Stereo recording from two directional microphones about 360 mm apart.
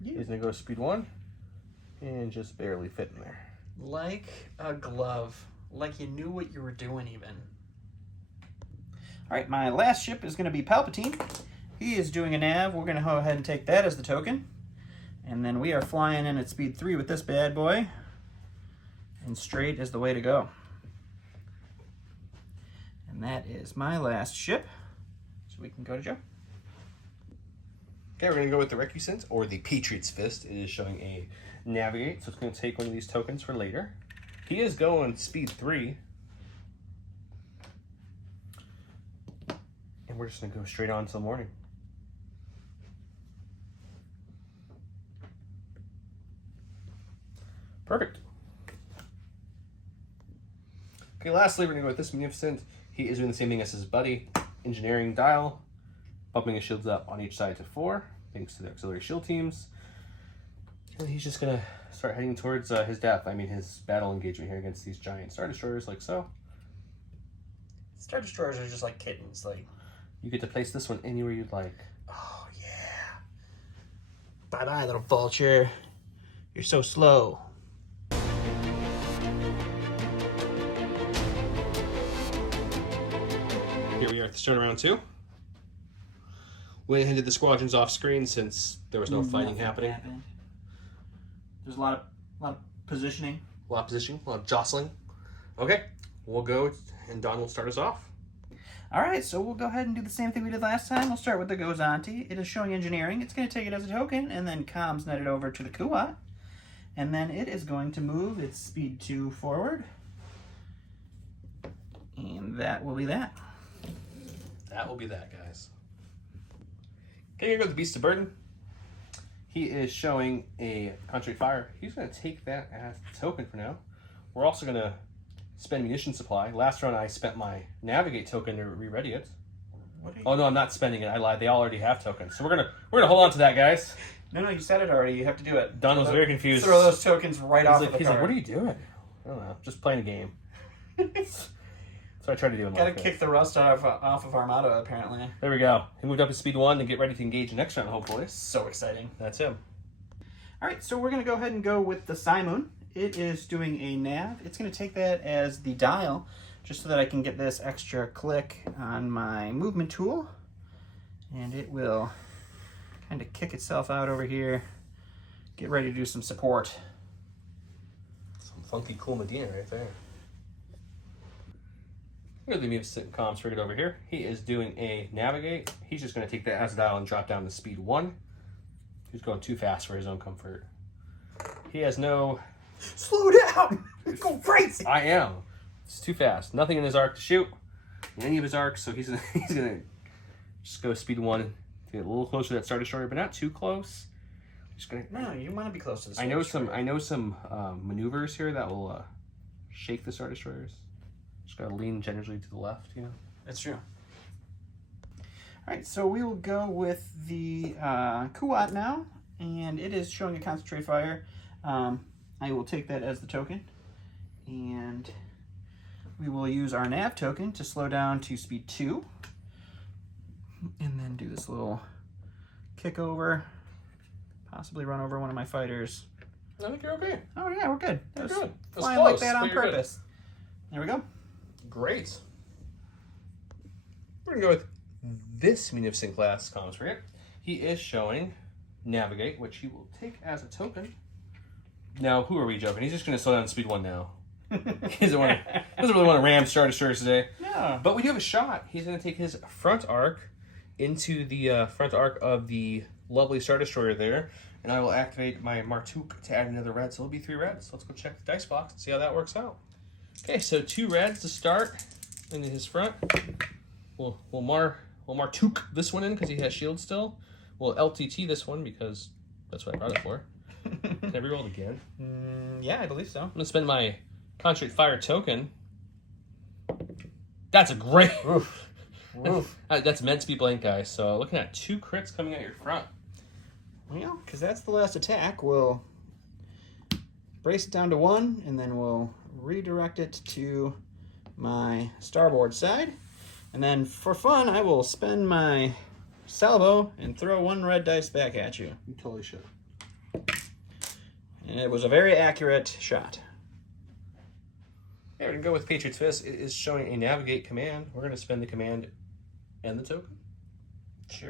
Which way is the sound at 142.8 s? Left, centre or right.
Right.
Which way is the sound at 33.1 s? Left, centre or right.
Centre.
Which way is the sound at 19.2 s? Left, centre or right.
Centre.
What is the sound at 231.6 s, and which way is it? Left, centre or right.
Speech, centre.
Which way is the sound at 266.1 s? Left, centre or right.
Centre.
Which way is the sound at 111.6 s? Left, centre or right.
Centre.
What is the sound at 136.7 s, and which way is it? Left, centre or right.
Speech, right.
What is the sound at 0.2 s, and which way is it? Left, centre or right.
Speech, centre.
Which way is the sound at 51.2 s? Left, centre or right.
Left.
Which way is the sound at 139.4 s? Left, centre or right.
Centre.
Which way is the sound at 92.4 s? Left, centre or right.
Centre.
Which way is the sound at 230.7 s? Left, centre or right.
Centre.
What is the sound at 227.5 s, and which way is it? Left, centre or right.
Speech, centre.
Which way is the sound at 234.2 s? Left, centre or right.
Left.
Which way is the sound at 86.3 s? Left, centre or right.
Centre.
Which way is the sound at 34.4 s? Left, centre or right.
Centre.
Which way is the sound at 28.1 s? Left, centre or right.
Left.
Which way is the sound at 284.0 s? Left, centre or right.
Centre.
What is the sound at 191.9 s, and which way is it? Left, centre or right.
Speech, centre.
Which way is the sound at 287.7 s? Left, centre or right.
Centre.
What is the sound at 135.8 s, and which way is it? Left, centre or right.
Speech, centre.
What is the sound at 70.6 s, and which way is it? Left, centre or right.
Speech, centre.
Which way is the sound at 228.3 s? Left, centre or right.
Centre.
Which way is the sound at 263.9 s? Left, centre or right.
Centre.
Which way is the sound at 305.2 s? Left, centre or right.
Left.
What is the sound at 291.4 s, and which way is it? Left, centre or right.
Speech, centre.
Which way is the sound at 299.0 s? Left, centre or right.
Centre.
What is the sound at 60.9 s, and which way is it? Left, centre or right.
Speech, centre.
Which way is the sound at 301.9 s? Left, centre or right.
Left.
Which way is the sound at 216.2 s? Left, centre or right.
Centre.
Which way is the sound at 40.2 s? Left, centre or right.
Centre.